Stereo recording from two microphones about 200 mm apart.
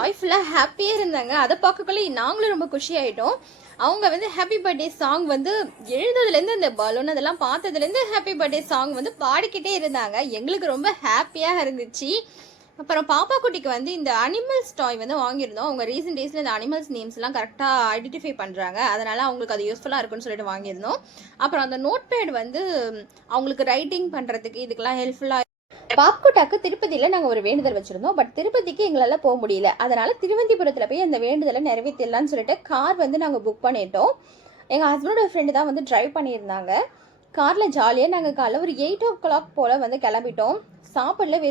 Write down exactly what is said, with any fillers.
லைஃப்பில் ஹாப்பியாக இருந்தாங்க. அதை பார்க்கக்குள்ள நாங்களும் ரொம்ப குஷி ஆகிட்டோம். அவங்க வந்து ஹாப்பி பர்த்டே சாங் வந்து எழுந்ததுலேருந்து அந்த பலூன் அதெல்லாம் பார்த்ததுலேருந்து ஹாப்பி பர்த்டே சாங் வந்து பாடிக்கிட்டே இருந்தாங்க. எங்களுக்கு ரொம்ப ஹாப்பியாக இருந்துச்சு. அப்புறம் பாப்பா குட்டிக்கு வந்து இந்த அனிமல்ஸ் டாய் வந்து வாங்கியிருந்தோம். அவங்க ரீசெண்ட் டேஸில் இந்த அனிமல்ஸ் நேம்ஸ்லாம் கரெக்டாக ஐடென்டிஃபை பண்ணுறாங்க. அதனால் அவங்களுக்கு அது யூஸ்ஃபுல்லாக இருக்குன்னு சொல்லிட்டு வாங்கியிருந்தோம். அப்புறம் அந்த நோட் பேட் வந்து அவங்களுக்கு ரைட்டிங் பண்ணுறதுக்கு இதுக்கெல்லாம் ஹெல்ப்ஃபுல்லாக. பாப்குட்டாக்கு திருப்பதியில் நாங்கள் ஒரு வேண்டுதல் வச்சுருந்தோம். பட் திருப்பதிக்கு எங்களால் போக முடியல. அதனால் திருவந்திபுரத்தில் போய் அந்த வேண்டுதலை நிறைவேற்றலான்னு சொல்லிட்டு கார் வந்து நாங்கள் புக் பண்ணிட்டோம். எங்கள் ஹஸ்பண்டோட ஃப்ரெண்டு தான் வந்து ட்ரைவ் பண்ணியிருந்தாங்க. காரில் ஜாலியாக நாங்கள் காலைல ஒரு எயிட் ஓ கிளாக் போல் வந்து கிளம்பிட்டோம். சாப்பிடல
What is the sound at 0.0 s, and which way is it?
A woman's voice, 5° right (ahead or behind).